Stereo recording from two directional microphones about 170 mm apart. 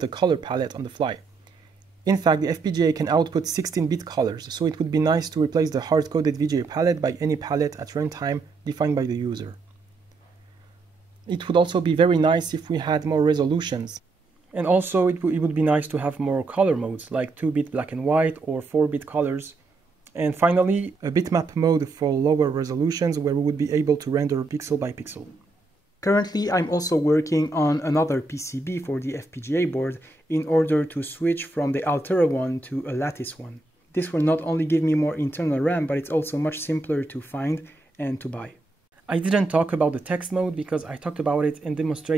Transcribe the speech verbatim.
the color palette on the fly. In fact, the F P G A can output sixteen bit colors, so it would be nice to replace the hard-coded V G A palette by any palette at runtime defined by the user. It would also be very nice if we had more resolutions. And also it, it would be nice to have more color modes, like two bit black and white or four bit colors. And finally, a bitmap mode for lower resolutions where we would be able to render pixel by pixel. Currently, I'm also working on another P C B for the F P G A board in order to switch from the Altera one to a Lattice one. This will not only give me more internal RAM, but it's also much simpler to find and to buy. I didn't talk about the text mode because I talked about it in demonstration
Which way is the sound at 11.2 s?
30° right (ahead or behind).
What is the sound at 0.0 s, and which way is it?
Speech, 25° right (ahead or behind).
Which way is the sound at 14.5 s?
10° right (ahead or behind).